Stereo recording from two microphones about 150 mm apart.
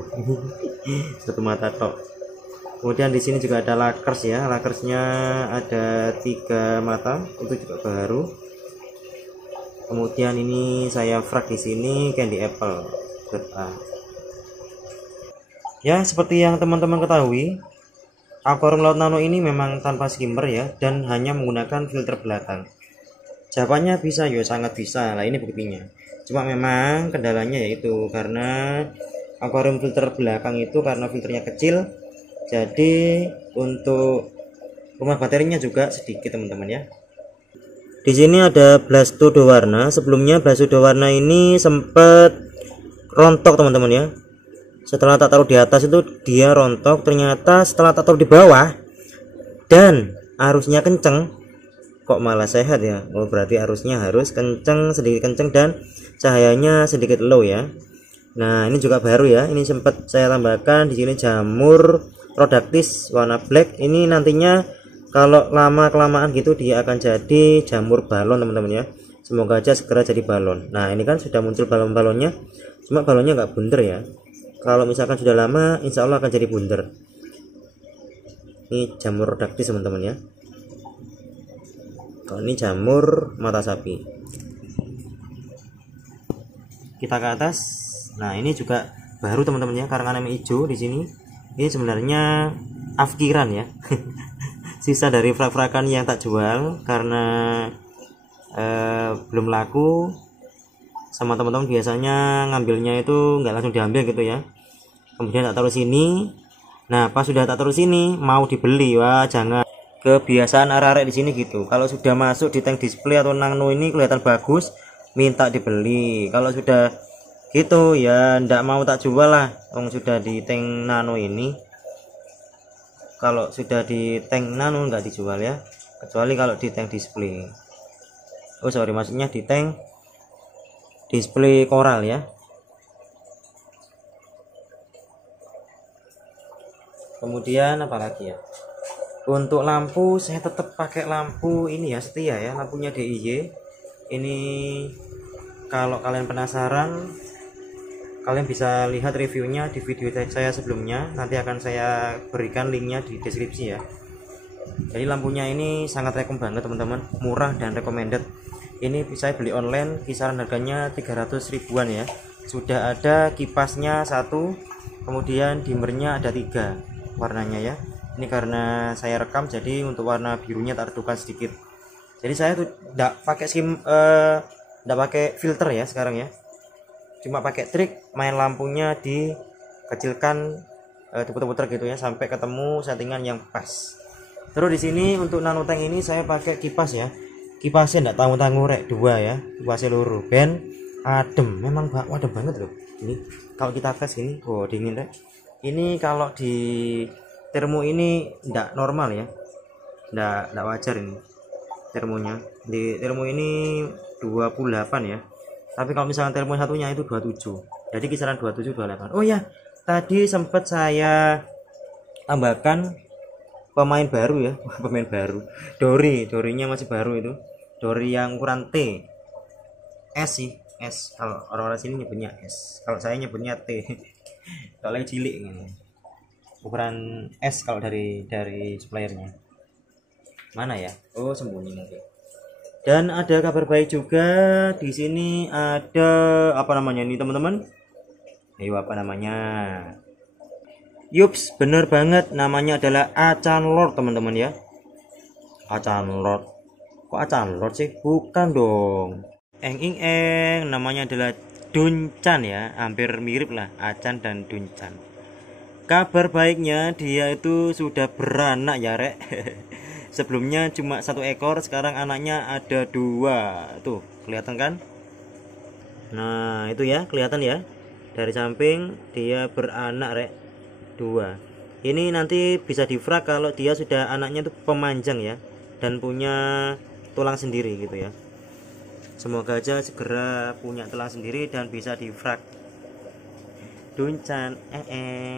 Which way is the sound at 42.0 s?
15° left (ahead or behind).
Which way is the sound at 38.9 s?
Centre (ahead or behind).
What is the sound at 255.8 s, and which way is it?
A man's voice, centre (ahead or behind).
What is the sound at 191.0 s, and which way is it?
Speech, 30° left (ahead or behind).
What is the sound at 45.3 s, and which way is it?
A man's voice, centre (ahead or behind).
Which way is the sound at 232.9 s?
Centre (ahead or behind).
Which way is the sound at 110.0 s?
70° right (ahead or behind).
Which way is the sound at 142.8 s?
Centre (ahead or behind).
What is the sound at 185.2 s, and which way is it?
A man's voice, 15° left (ahead or behind).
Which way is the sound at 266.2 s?
15° left (ahead or behind).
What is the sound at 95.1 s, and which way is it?
Speech, 5° right (ahead or behind).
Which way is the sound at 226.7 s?
5° right (ahead or behind).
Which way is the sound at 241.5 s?
5° left (ahead or behind).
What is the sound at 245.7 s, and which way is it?
Speech, 5° left (ahead or behind).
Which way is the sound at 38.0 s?
Centre (ahead or behind).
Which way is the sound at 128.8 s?
Centre (ahead or behind).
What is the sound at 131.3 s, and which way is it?
Speech, 5° right (ahead or behind).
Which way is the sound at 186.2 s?
30° left (ahead or behind).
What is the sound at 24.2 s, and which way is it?
A man's voice, 5° right (ahead or behind).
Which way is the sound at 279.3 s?
15° left (ahead or behind).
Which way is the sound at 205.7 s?
Centre (ahead or behind).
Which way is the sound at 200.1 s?
5° right (ahead or behind).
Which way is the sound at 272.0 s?
Centre (ahead or behind).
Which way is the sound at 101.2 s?
10° right (ahead or behind).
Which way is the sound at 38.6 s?
15° left (ahead or behind).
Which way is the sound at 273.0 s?
15° left (ahead or behind).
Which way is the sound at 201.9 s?
5° right (ahead or behind).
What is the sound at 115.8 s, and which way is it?
A man's voice, 90° right.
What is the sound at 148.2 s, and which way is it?
Speech, 10° right (ahead or behind).